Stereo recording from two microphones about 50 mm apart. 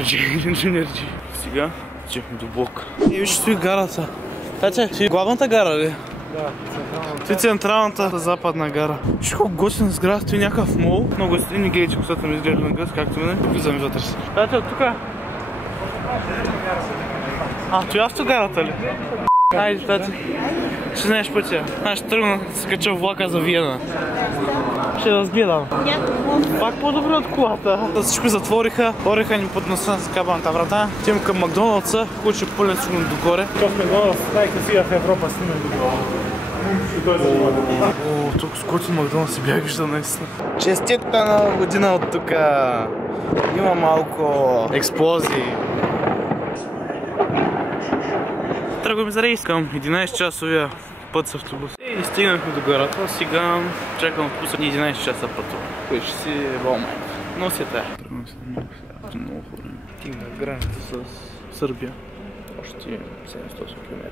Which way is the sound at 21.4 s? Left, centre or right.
Centre.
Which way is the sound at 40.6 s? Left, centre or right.
Centre.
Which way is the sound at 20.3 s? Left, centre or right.
Left.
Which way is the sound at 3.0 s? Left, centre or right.
Centre.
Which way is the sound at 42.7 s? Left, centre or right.
Centre.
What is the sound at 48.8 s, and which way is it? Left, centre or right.
Speech, centre.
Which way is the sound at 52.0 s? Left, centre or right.
Right.